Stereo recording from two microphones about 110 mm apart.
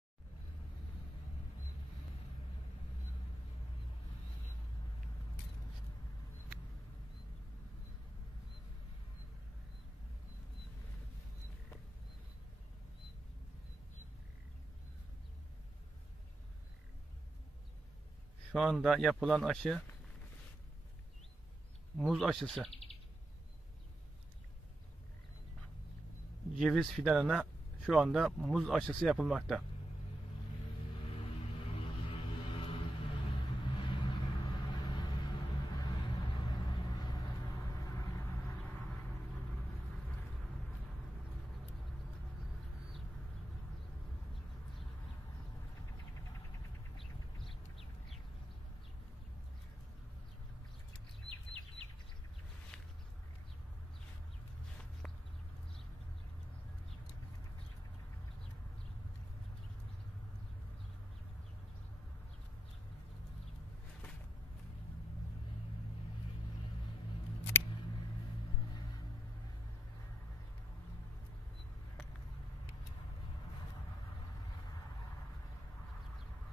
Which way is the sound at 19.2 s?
5° left (ahead or behind).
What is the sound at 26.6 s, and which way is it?
Speech, centre (ahead or behind).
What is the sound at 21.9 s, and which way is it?
Speech, centre (ahead or behind).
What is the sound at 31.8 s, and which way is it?
Music, 55° left (ahead or behind).